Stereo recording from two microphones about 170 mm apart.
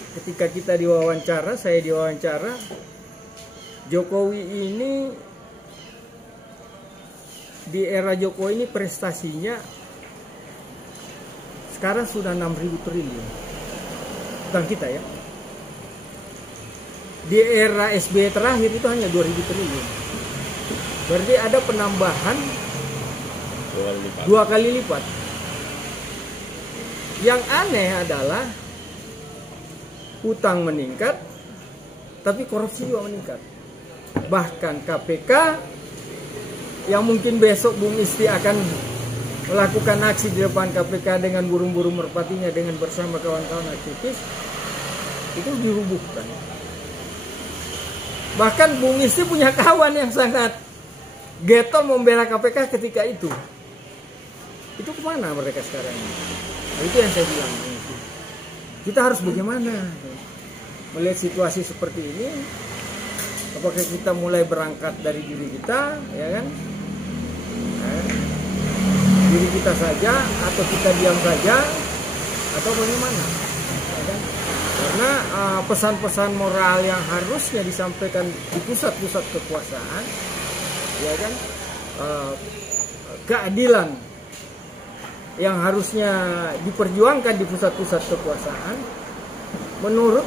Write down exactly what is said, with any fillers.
ketika kita diwawancara, saya diwawancara, Jokowi ini di era Jokowi ini prestasinya sekarang sudah enam ribu triliun. Bukan kita ya. Di era S B Y terakhir itu hanya dua ribu triliun. Berarti ada penambahan dua kali lipat. Dua kali lipat. Yang aneh adalah utang meningkat, tapi korupsi juga meningkat. Bahkan K P K yang mungkin besok Bung Isti akan melakukan aksi di depan K P K dengan burung-burung merpatinya dengan bersama kawan-kawan aktivis, itu dirubuhkan. Bahkan Bung Isti punya kawan yang sangat getol membela K P K ketika itu. Itu kemana mereka sekarang? Nah, itu yang saya bilang. Kita harus bagaimana melihat situasi seperti ini? Apakah kita mulai berangkat dari diri kita, ya kan? Nah, diri kita saja, atau kita diam saja, atau bagaimana? Ya kan? Karena pesan-pesan uh, moral yang harusnya disampaikan di pusat-pusat kekuasaan, ya kan, uh, keadilan yang harusnya diperjuangkan di pusat-pusat kekuasaan, menurut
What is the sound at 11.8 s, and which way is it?
Speech, 15° left (ahead or behind).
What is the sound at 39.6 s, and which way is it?
Speech, 15° left (ahead or behind).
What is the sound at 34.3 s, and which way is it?
Speech, 10° left (ahead or behind).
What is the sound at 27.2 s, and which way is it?
Speech, 15° left (ahead or behind).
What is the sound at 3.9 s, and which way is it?
Speech, 15° left (ahead or behind).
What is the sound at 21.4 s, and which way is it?
Speech, 5° left (ahead or behind).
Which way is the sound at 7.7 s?
15° left (ahead or behind).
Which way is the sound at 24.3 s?
15° left (ahead or behind).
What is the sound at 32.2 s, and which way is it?
A woman's voice, 5° left (ahead or behind).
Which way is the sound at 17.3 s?
15° left (ahead or behind).